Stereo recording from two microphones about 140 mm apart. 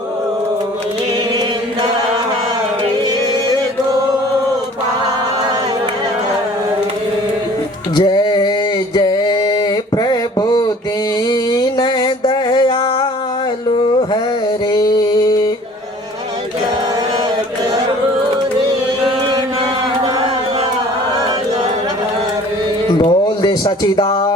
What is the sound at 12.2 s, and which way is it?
Music, 35° left (ahead or behind).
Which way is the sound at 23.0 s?
35° left (ahead or behind).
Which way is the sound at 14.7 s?
30° left (ahead or behind).